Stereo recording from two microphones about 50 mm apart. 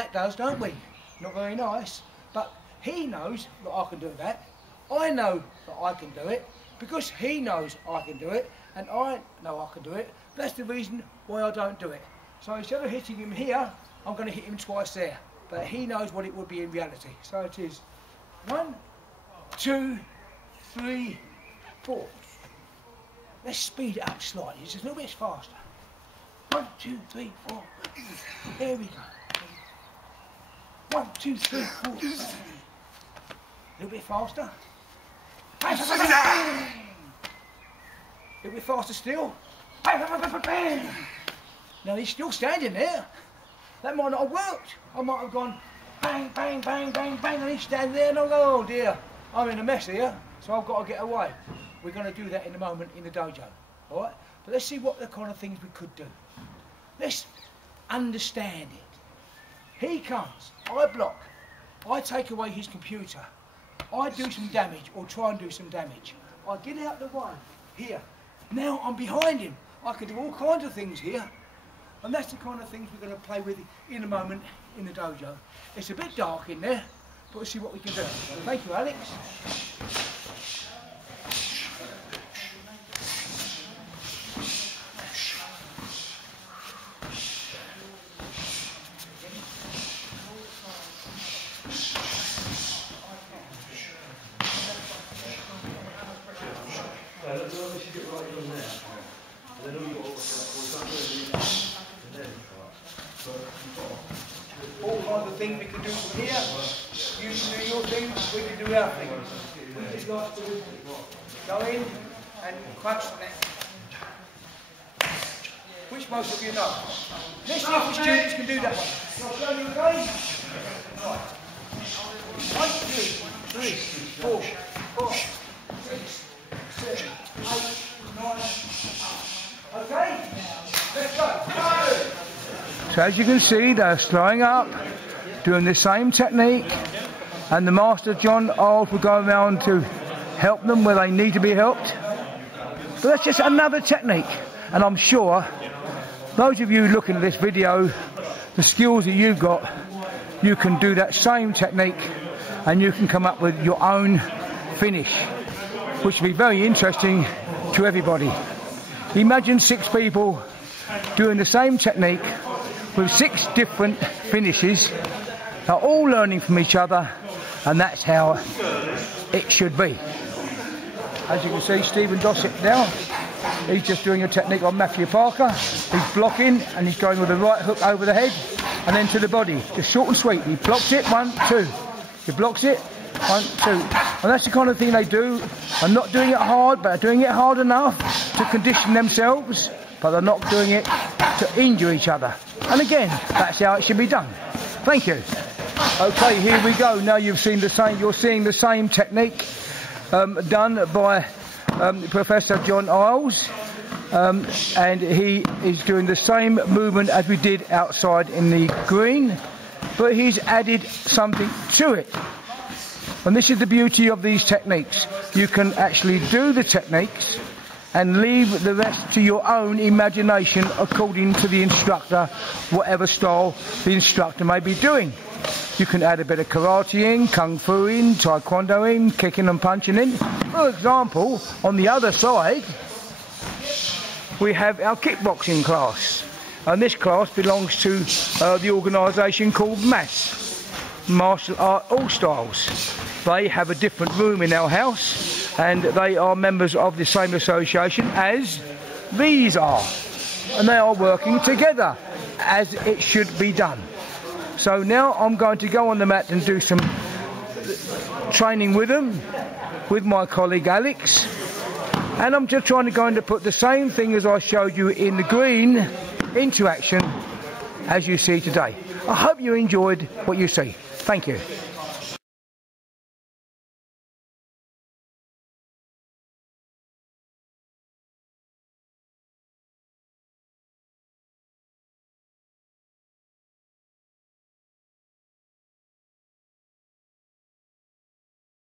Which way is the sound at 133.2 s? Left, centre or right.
Right.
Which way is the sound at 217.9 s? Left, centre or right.
Right.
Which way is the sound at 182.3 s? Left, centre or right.
Right.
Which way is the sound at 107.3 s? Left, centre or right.
Centre.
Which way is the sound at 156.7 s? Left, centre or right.
Right.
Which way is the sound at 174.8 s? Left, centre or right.
Right.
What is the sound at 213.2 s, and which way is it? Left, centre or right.
Speech, right.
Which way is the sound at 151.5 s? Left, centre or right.
Right.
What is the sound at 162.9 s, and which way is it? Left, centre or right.
Speech, right.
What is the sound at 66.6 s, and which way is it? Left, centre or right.
Speech, centre.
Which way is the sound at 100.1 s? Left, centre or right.
Centre.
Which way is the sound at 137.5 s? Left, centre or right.
Right.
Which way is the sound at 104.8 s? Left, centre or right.
Centre.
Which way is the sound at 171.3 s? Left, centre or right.
Right.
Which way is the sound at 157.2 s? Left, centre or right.
Right.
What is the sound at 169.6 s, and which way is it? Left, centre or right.
Speech, right.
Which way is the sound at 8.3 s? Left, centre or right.
Centre.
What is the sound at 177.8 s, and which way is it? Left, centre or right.
Speech, right.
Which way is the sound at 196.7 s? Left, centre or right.
Right.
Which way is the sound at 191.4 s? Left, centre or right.
Right.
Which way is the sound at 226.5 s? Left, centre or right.
Right.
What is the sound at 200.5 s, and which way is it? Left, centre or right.
Speech, right.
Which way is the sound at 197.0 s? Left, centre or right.
Right.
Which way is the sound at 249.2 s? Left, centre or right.
Right.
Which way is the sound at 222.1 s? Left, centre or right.
Right.